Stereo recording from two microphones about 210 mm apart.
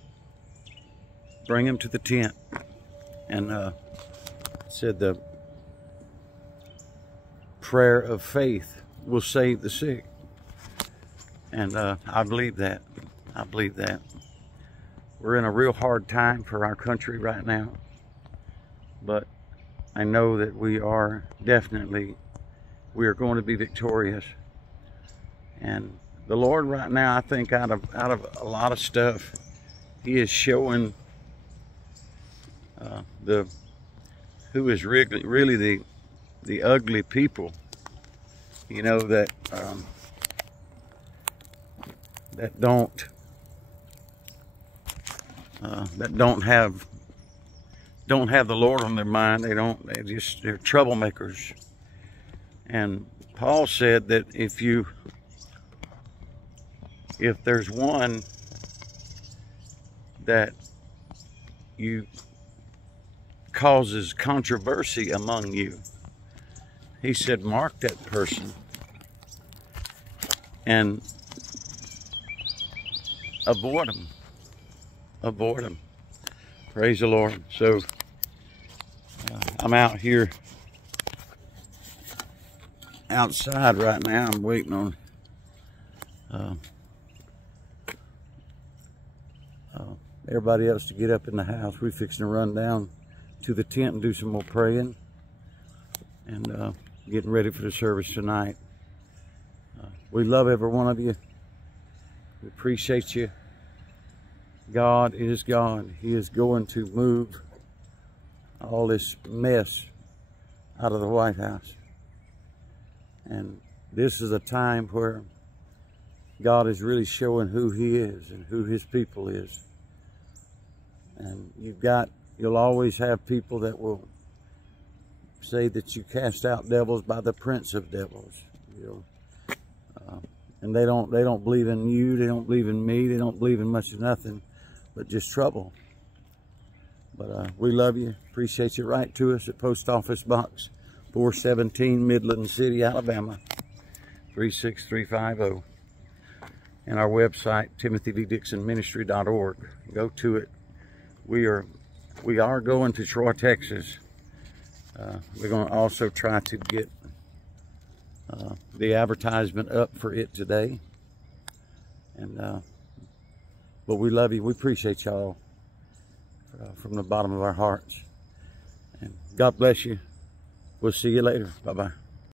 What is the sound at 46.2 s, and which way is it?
Speech, 15° right (ahead or behind).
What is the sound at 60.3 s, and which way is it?
Speech, 5° right (ahead or behind).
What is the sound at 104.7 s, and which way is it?
Speech, 5° right (ahead or behind).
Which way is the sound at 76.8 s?
5° left (ahead or behind).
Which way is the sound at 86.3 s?
Centre (ahead or behind).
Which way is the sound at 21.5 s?
20° right (ahead or behind).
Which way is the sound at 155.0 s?
5° right (ahead or behind).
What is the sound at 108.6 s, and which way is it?
Speech, 15° right (ahead or behind).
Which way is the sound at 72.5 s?
40° right (ahead or behind).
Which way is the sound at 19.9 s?
20° right (ahead or behind).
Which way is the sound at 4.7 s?
5° left (ahead or behind).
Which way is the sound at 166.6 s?
10° right (ahead or behind).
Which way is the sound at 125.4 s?
15° right (ahead or behind).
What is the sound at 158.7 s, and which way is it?
Speech, 5° right (ahead or behind).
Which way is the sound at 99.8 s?
10° right (ahead or behind).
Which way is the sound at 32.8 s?
5° right (ahead or behind).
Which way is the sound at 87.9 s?
10° right (ahead or behind).